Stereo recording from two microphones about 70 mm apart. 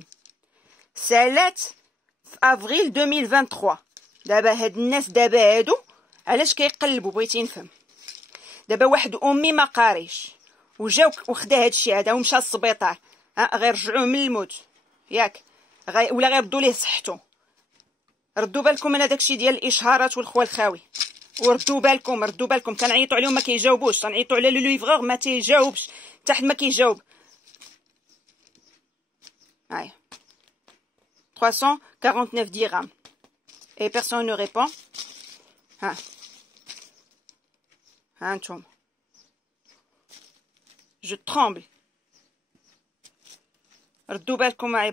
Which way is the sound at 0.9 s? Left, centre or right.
Centre.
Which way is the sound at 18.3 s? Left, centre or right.
Right.